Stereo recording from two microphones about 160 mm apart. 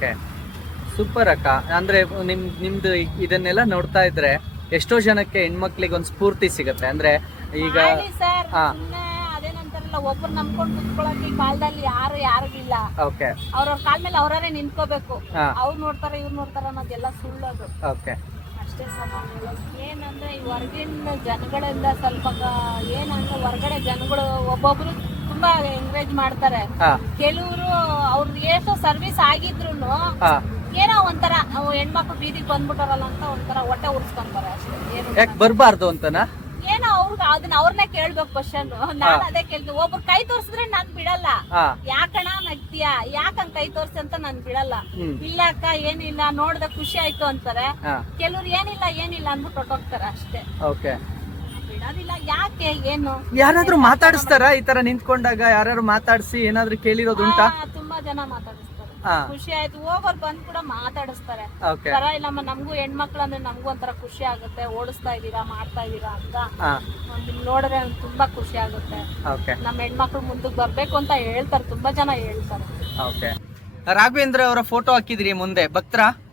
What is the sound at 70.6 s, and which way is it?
Speech, 10° right (ahead or behind).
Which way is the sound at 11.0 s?
15° right (ahead or behind).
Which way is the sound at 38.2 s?
15° right (ahead or behind).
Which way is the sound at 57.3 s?
15° right (ahead or behind).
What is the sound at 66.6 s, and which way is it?
Speech, 10° right (ahead or behind).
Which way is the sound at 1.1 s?
5° right (ahead or behind).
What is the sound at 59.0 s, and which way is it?
Speech, 10° right (ahead or behind).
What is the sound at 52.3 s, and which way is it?
A woman's voice, 10° right (ahead or behind).